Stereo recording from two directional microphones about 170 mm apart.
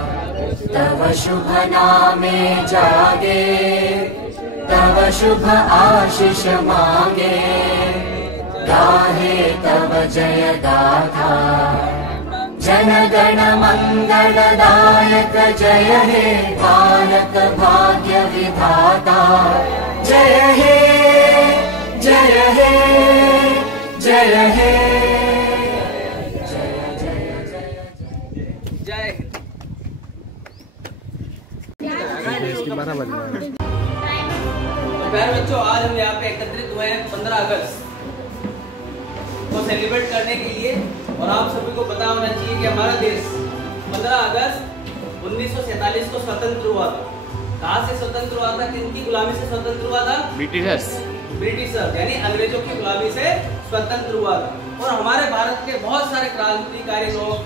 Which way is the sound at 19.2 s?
Centre (ahead or behind).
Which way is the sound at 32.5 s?
20° left (ahead or behind).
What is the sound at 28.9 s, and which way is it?
Vehicle, 5° left (ahead or behind).